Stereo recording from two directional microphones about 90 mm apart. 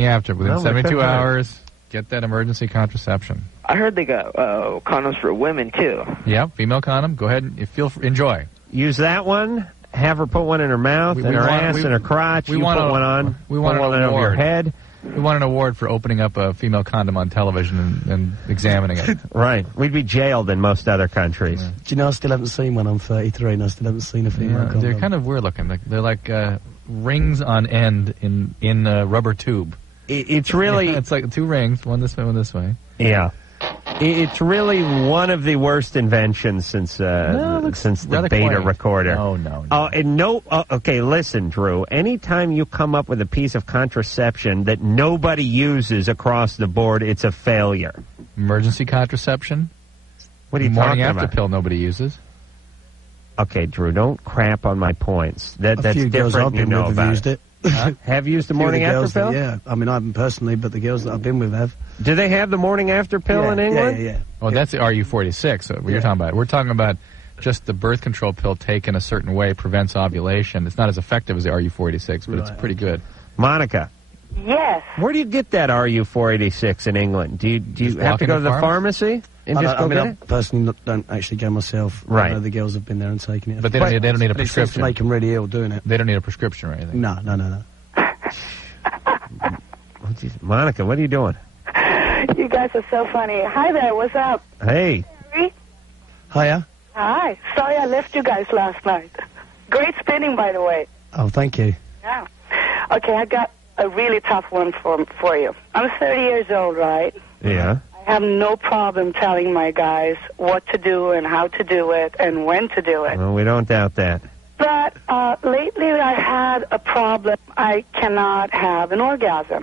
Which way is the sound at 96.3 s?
30° right (ahead or behind).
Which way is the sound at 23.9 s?
35° right (ahead or behind).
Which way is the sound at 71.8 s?
35° right (ahead or behind).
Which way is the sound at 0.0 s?
30° right (ahead or behind).